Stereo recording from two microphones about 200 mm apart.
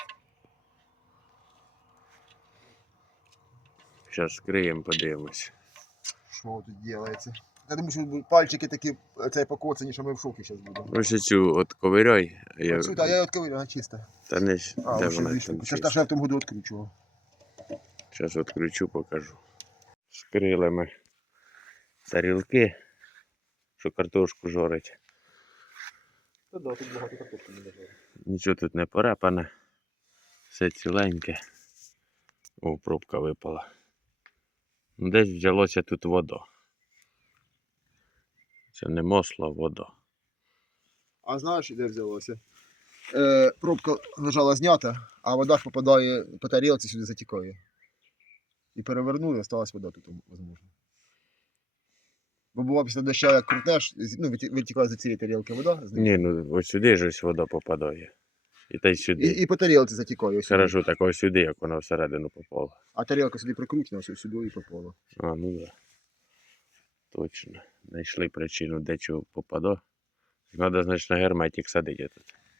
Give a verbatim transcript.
Зараз скриємо, подивимось. Що тут робиться? Я думаю, що пальчики такі, це покоцані, що ми в шокі зараз будемо. Ось цю от ковиряй. Я... Оцю, так, я от ковиряю, чиста. Та не, а, де вона там чиста? Це ж та, що я в тому году відкручував. Зараз відкручу, покажу. Скрили ми тарілки, що картошку жорить. Та да, тут багато картошки не лежить. Нічого тут не порепане. Все ціленьке. О, пробка випала. Десь взялося тут вода. Це не масло, а вода. А знаєш, де взялося? Е, пробка лежала знята, а вода ж попадає по тарілці, сюди затікає. І перевернули, і осталась вода тут, можливо. Бо бува після дощу, як крутнеш, ну, витікає за цієї тарілки вода. Ні, ну ось сюди ж ось вода попадає. І та й сюди. І, і по тарілці затікає. Хорошо, так ось сюди, як вона всередину попала. А тарілка сюди прикручена, ось сюди і попала. А, ну так. Да. Точно. Знайшли причину, де чого попадає. Треба, значить, на герметик садити тут.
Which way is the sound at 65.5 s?
10° right (ahead or behind).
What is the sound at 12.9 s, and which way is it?
Speech, 25° left (ahead or behind).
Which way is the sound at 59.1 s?
25° right (ahead or behind).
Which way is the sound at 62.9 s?
15° right (ahead or behind).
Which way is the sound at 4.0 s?
Centre (ahead or behind).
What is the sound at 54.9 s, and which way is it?
Speech, 50° right (ahead or behind).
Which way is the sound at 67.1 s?
10° right (ahead or behind).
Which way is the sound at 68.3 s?
Centre (ahead or behind).